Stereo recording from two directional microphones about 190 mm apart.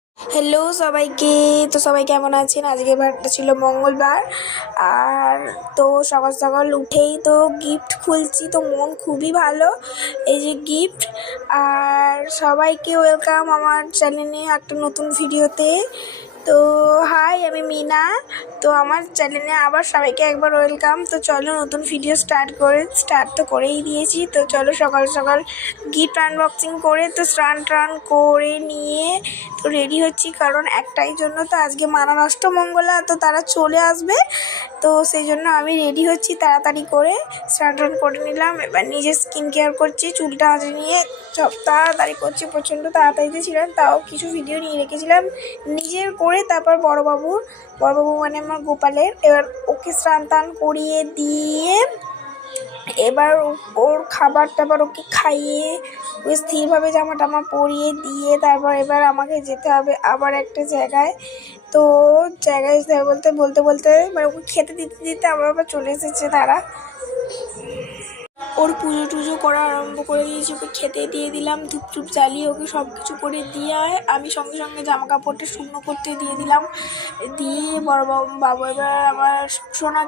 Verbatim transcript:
Hello সবাইকে, তো সবাই কেমন আছেন? আজকে বারটা ছিল মঙ্গলবার, আর তো সকাল সকাল উঠেই তো গিফট খুলছি, তো মন খুবই ভালো। এই যে গিফট, আর সবাইকে ওয়েলকাম আমার চ্যানেলে একটা নতুন ভিডিওতে। তো হাই, আমি মিনা। তো আমার চ্যানেলে আবার সবাইকে একবার ওয়েলকাম। তো চলো নতুন ভিডিও স্টার্ট করে স্টার্ট তো করেই দিয়েছি। তো চলো সকাল সকাল গিফট আনবক্সিং করে তো স্নান টান করে নিয়ে তো রেডি হচ্ছি, কারণ একটাই জন্য তো আজকে মানার অষ্টমঙ্গলা, তো তারা চলে আসবে। তো সেই জন্য আমি রেডি হচ্ছি তাড়াতাড়ি করে, স্নান টান করে নিলাম। এবার নিজের স্কিন কেয়ার করছি, চুলটা হাতে নিয়ে সব তাড়াতাড়ি করছি। প্রচণ্ড তাড়াতাড়িতে ছিলাম, তাও কিছু ভিডিও নিয়ে রেখেছিলাম নিজের করে। তারপর বড়োবাবুর বড়োবাবু মানে আমার গোপালের, এবার ওকে স্নান টান করিয়ে দিয়ে এবার ওর খাবার টাবার ওকে খাইয়ে ওই স্থিরভাবে জামা টামা পরিয়ে দিয়ে তারপর এবার আমাকে যেতে হবে আবার একটা জায়গায়। তো জায়গায় যেতে হবে বলতে বলতে বলতে মানে ওকে খেতে দিতে দিতে আমার আবার চলে এসেছে তারা। ওর পুজো টুজো করা আরম্ভ করে দিয়েছি, ওকে খেতে দিয়ে দিলাম, ধূপ টুপ জ্বালিয়ে ওকে সব কিছু করে দিয়ে আমি সঙ্গে সঙ্গে জামা কাপড়টা শুকনো করতে দিয়ে দিলাম। দিয়ে বড় বাবু এবার আমার সোনা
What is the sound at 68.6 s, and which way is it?
Music, 35° left (ahead or behind).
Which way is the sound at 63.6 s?
20° left (ahead or behind).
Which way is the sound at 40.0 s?
15° left (ahead or behind).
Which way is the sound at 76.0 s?
25° left (ahead or behind).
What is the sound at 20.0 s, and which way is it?
A woman's voice, 20° left (ahead or behind).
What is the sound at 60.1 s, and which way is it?
Female singing, 20° left (ahead or behind).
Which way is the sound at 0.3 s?
35° left (ahead or behind).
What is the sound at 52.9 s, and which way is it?
Speech, 15° left (ahead or behind).